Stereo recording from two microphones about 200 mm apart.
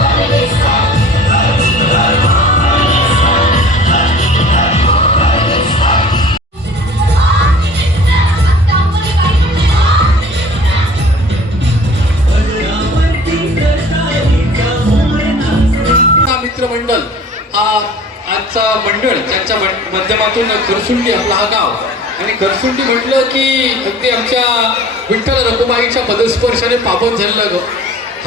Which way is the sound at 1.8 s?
40° left (ahead or behind).